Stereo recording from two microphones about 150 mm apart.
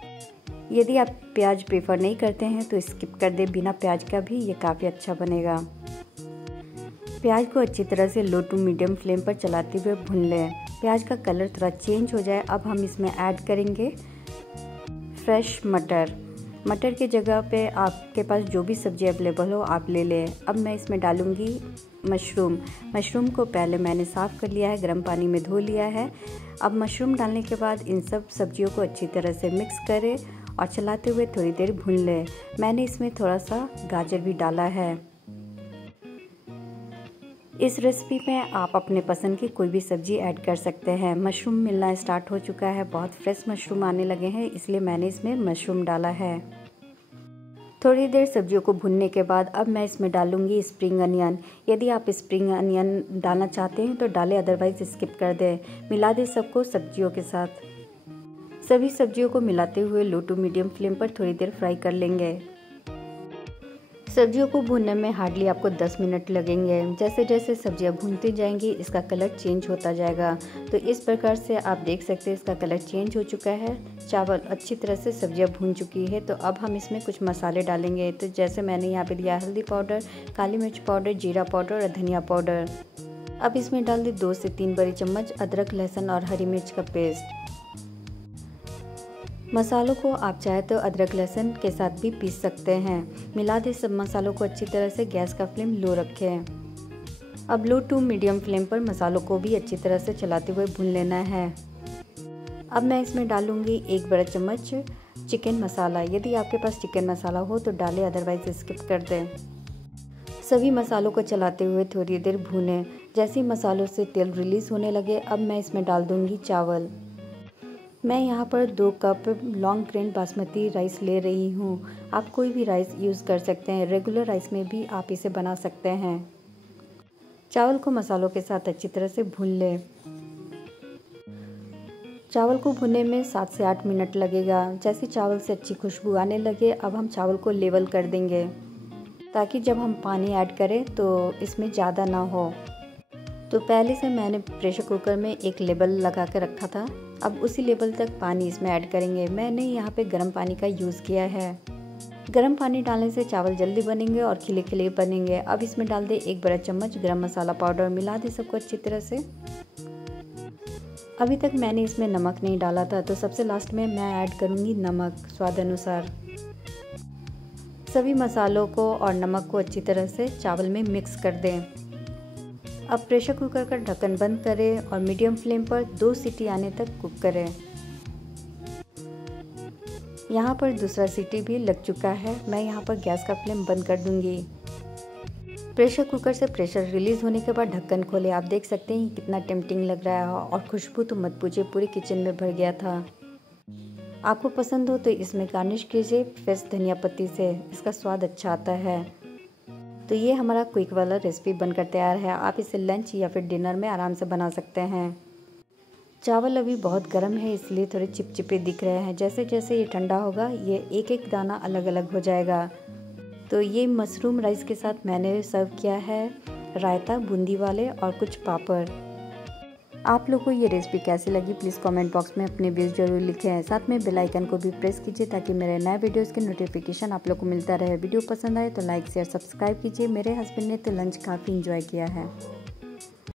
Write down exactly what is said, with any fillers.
यदि आप प्याज प्रेफर नहीं करते हैं तो स्किप कर दें, बिना प्याज का भी ये काफ़ी अच्छा बनेगा। प्याज को अच्छी तरह से लो टू मीडियम फ्लेम पर चलाते हुए भून लें। प्याज का कलर थोड़ा चेंज हो जाए, अब हम इसमें ऐड करेंगे फ्रेश मटर। मटर की जगह पे आपके पास जो भी सब्ज़ी अवेलेबल हो आप ले लें। अब मैं इसमें डालूँगी मशरूम। मशरूम को पहले मैंने साफ़ कर लिया है, गर्म पानी में धो लिया है। अब मशरूम डालने के बाद इन सब सब्जियों को अच्छी तरह से मिक्स करें और चलाते हुए थोड़ी देर भून लें। मैंने इसमें थोड़ा सा गाजर भी डाला है। इस रेसिपी में आप अपने पसंद की कोई भी सब्ज़ी ऐड कर सकते हैं। मशरूम मिलना स्टार्ट हो चुका है, बहुत फ्रेश मशरूम आने लगे हैं, इसलिए मैंने इसमें मशरूम डाला है। थोड़ी देर सब्जियों को भुनने के बाद अब मैं इसमें डालूंगी स्प्रिंग अनियन। यदि आप स्प्रिंग अनियन डालना चाहते हैं तो डालें, अदरवाइज़ स्किप कर दें। मिला दें सबको सब्जियों के साथ। सभी सब्जियों को मिलाते हुए लो टू मीडियम फ्लेम पर थोड़ी देर फ्राई कर लेंगे। सब्जियों को भूनने में हार्डली आपको दस मिनट लगेंगे। जैसे जैसे सब्जियां भूनती जाएंगी इसका कलर चेंज होता जाएगा। तो इस प्रकार से आप देख सकते हैं इसका कलर चेंज हो चुका है। चावल अच्छी तरह से सब्जियां भून चुकी है। तो अब हम इसमें कुछ मसाले डालेंगे। तो जैसे मैंने यहाँ पे दिया हल्दी पाउडर, काली मिर्च पाउडर, जीरा पाउडर और धनिया पाउडर। अब इसमें डाल दें दो से तीन बड़ी चम्मच अदरक, लहसुन और हरी मिर्च का पेस्ट। मसालों को आप चाहे तो अदरक लहसुन के साथ भी पीस सकते हैं। मिला दें सब मसालों को अच्छी तरह से। गैस का फ्लेम लो रखें। अब लो टू मीडियम फ्लेम पर मसालों को भी अच्छी तरह से चलाते हुए भून लेना है। अब मैं इसमें डालूंगी एक बड़ा चम्मच चिकन मसाला। यदि आपके पास चिकन मसाला हो तो डालें, अदरवाइज स्किप कर दें। सभी मसालों को चलाते हुए थोड़ी देर भूनें। जैसे ही मसालों से तेल रिलीज़ होने लगे अब मैं इसमें डाल दूँगी चावल। मैं यहाँ पर दो cup long grain basmati rice ले रही हूँ। आप कोई भी राइस यूज़ कर सकते हैं, रेगुलर राइस में भी आप इसे बना सकते हैं। चावल को मसालों के साथ अच्छी तरह से भून लें। चावल को भुनने में सात से आठ मिनट लगेगा। जैसे चावल से अच्छी खुशबू आने लगे अब हम चावल को लेवल कर देंगे, ताकि जब हम पानी ऐड करें तो इसमें ज़्यादा ना हो। तो पहले से मैंने प्रेशर कुकर में एक लेवल लगा कर रखा था। अब उसी लेवल तक पानी इसमें ऐड करेंगे। मैंने यहाँ पे गर्म पानी का यूज़ किया है। गर्म पानी डालने से चावल जल्दी बनेंगे और खिले खिले बनेंगे। अब इसमें डाल दें एक बड़ा चम्मच गरम मसाला पाउडर। मिला दें सबको अच्छी तरह से। अभी तक मैंने इसमें नमक नहीं डाला था, तो सबसे लास्ट में मैं ऐड करूँगी नमक स्वाद अनुसार। सभी मसालों को और नमक को अच्छी तरह से चावल में मिक्स कर दें। अब प्रेशर कुकर का ढक्कन बंद करें और मीडियम फ्लेम पर दो सीटी आने तक कुक करें। यहाँ पर दूसरा सीटी भी लग चुका है। मैं यहाँ पर गैस का फ्लेम बंद कर दूँगी। प्रेशर कुकर से प्रेशर रिलीज़ होने के बाद ढक्कन खोले। आप देख सकते हैं कितना टेम्पटिंग लग रहा है और खुशबू तो मत पूछिए, पूरे किचन में भर गया था। आपको पसंद हो तो इसमें गार्निश कीजिए फ्रेश धनिया पत्ती से, इसका स्वाद अच्छा आता है। तो ये हमारा क्विक वाला रेसिपी बनकर तैयार है। आप इसे लंच या फिर डिनर में आराम से बना सकते हैं। चावल अभी बहुत गर्म है इसलिए थोड़े चिपचिपे दिख रहे हैं। जैसे जैसे ये ठंडा होगा ये एक एक दाना अलग अलग हो जाएगा। तो ये मशरूम राइस के साथ मैंने सर्व किया है रायता, बूंदी वाले और कुछ पापड़। आप लोगों को ये रेसिपी कैसी लगी प्लीज़ कमेंट बॉक्स में अपने व्यूज़ जरूर लिखें। साथ में बेल आइकन को भी प्रेस कीजिए ताकि मेरे नए वीडियोस के नोटिफिकेशन आप लोग को मिलता रहे। वीडियो पसंद आए तो लाइक शेयर सब्सक्राइब कीजिए। मेरे हस्बैंड ने तो लंच काफ़ी इंजॉय किया है।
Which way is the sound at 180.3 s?
5° right (ahead or behind).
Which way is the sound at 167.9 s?
Centre (ahead or behind).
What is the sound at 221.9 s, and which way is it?
Speech, 15° left (ahead or behind).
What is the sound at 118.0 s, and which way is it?
A woman's voice, 10° right (ahead or behind).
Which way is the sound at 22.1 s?
15° left (ahead or behind).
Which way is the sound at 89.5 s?
Centre (ahead or behind).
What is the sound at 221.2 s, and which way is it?
A woman's voice, centre (ahead or behind).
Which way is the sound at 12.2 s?
10° left (ahead or behind).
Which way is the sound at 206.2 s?
5° right (ahead or behind).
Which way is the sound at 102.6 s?
5° right (ahead or behind).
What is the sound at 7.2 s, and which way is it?
Speech, 10° left (ahead or behind).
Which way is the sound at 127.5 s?
10° right (ahead or behind).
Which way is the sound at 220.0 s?
Centre (ahead or behind).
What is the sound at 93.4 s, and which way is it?
A woman's voice, centre (ahead or behind).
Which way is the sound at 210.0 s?
5° right (ahead or behind).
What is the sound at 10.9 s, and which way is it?
Speech, 10° left (ahead or behind).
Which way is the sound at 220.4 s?
20° left (ahead or behind).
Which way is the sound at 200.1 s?
5° right (ahead or behind).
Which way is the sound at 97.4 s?
Centre (ahead or behind).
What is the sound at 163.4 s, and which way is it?
Speech, 5° right (ahead or behind).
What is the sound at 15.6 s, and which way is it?
Speech, centre (ahead or behind).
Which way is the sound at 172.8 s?
5° right (ahead or behind).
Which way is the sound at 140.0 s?
5° right (ahead or behind).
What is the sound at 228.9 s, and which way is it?
Speech, 25° left (ahead or behind).